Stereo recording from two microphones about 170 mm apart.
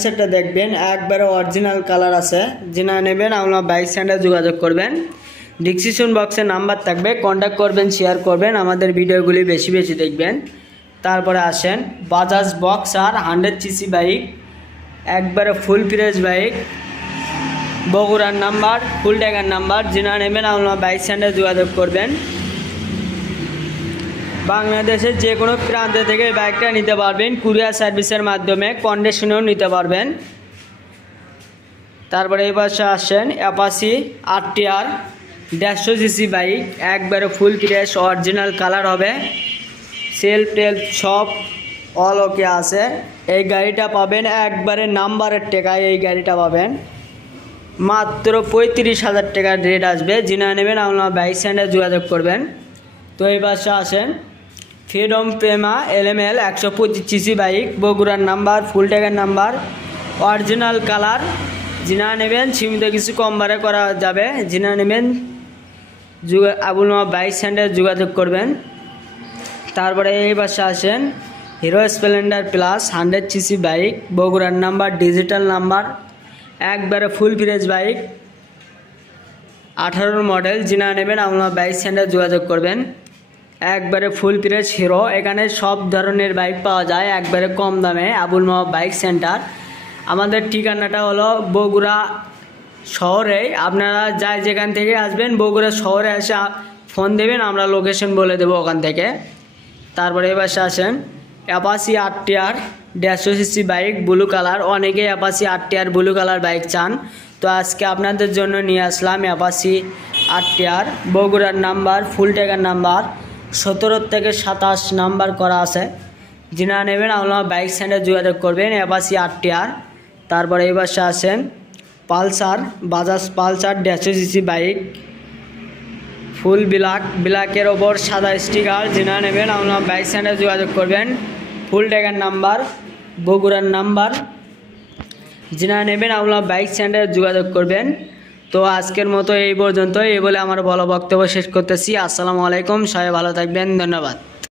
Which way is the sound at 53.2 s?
30° left (ahead or behind).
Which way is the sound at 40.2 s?
Centre (ahead or behind).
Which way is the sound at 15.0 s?
15° right (ahead or behind).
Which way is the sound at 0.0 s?
20° left (ahead or behind).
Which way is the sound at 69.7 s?
5° left (ahead or behind).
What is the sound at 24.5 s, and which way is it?
Speech, 15° left (ahead or behind).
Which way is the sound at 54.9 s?
15° left (ahead or behind).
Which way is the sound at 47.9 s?
Centre (ahead or behind).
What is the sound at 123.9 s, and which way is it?
Speech, centre (ahead or behind).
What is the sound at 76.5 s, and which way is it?
A man's voice, 10° left (ahead or behind).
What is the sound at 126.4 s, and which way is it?
A man's voice, centre (ahead or behind).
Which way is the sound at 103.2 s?
Centre (ahead or behind).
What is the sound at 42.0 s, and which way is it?
Speech, 10° left (ahead or behind).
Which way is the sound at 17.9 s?
Centre (ahead or behind).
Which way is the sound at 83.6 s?
10° left (ahead or behind).